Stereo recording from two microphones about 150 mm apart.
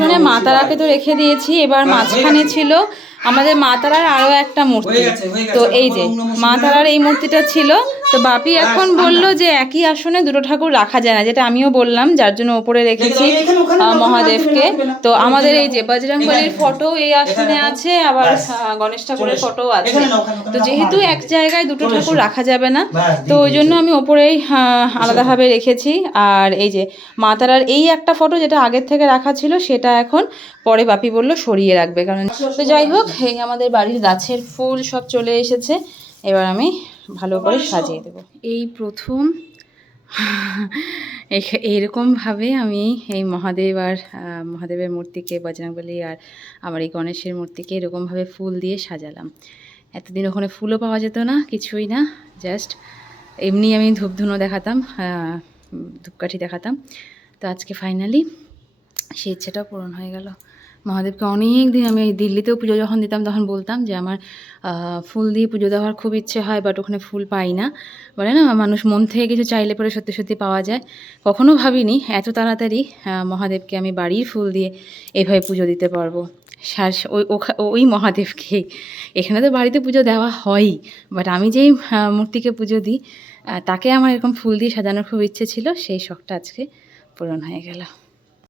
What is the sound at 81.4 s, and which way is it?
Speech, centre (ahead or behind).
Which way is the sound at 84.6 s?
5° left (ahead or behind).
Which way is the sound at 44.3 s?
Centre (ahead or behind).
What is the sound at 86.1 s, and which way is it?
Speech, 15° right (ahead or behind).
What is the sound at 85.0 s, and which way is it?
Speech, 10° right (ahead or behind).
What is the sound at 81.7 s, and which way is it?
Speech, 10° right (ahead or behind).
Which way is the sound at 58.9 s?
10° left (ahead or behind).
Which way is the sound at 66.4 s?
Centre (ahead or behind).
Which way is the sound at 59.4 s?
20° left (ahead or behind).